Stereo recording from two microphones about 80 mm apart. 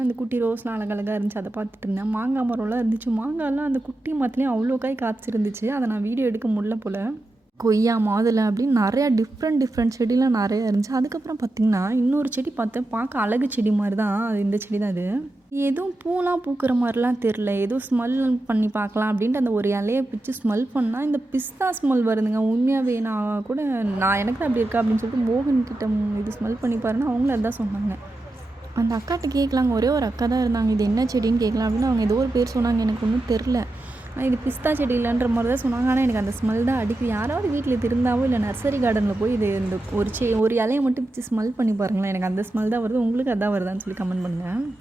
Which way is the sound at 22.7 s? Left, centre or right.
Right.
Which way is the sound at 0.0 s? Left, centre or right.
Right.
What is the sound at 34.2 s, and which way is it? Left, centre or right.
A woman's voice, right.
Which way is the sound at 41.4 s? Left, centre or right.
Right.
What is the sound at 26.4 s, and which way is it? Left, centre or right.
A woman's voice, right.